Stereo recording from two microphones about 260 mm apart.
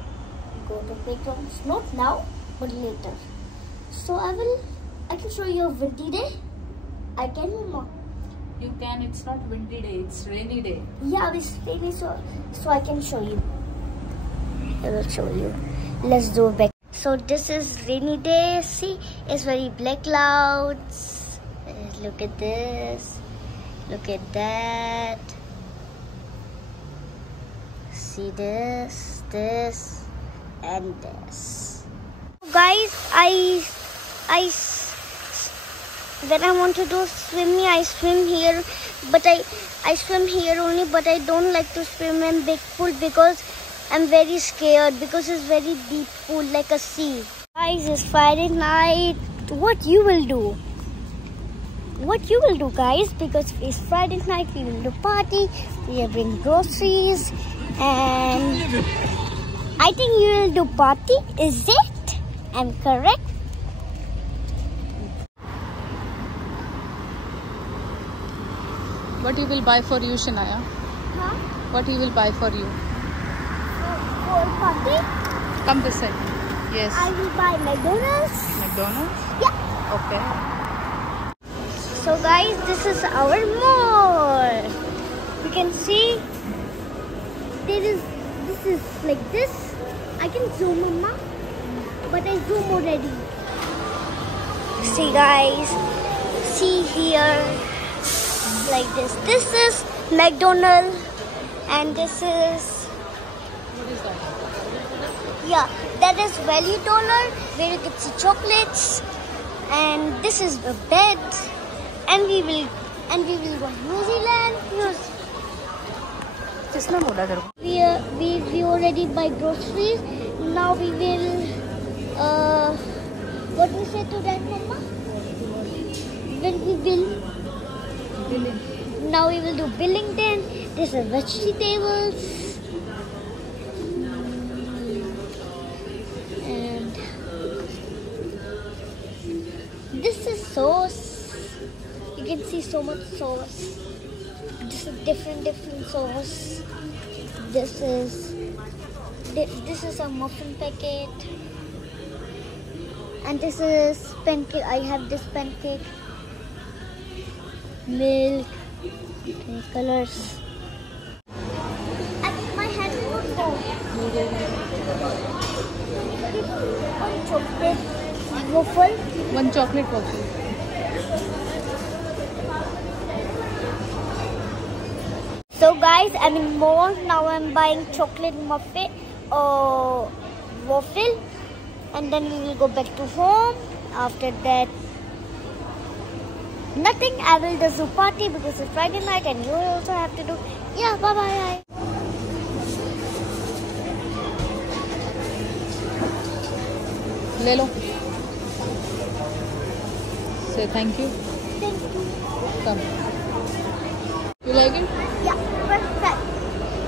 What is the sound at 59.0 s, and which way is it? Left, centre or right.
Music, right.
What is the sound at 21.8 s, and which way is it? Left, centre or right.
A woman's voice, centre.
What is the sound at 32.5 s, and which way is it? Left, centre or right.
Speech, centre.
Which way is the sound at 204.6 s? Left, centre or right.
Centre.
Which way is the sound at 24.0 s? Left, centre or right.
Centre.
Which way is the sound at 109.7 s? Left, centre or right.
Centre.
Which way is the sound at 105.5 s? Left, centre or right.
Centre.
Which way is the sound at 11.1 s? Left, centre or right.
Centre.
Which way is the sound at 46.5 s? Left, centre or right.
Centre.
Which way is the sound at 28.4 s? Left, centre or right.
Centre.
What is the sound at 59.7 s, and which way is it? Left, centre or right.
Speech, centre.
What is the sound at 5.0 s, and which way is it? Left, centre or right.
Speech, centre.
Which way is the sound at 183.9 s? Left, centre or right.
Centre.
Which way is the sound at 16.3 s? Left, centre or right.
Centre.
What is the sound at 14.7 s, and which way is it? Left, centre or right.
Speech, centre.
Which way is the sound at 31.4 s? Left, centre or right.
Centre.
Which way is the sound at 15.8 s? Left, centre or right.
Centre.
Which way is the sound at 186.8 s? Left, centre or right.
Centre.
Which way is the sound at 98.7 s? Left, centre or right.
Centre.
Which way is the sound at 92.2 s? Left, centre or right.
Centre.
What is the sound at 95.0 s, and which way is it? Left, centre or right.
A child's voice, centre.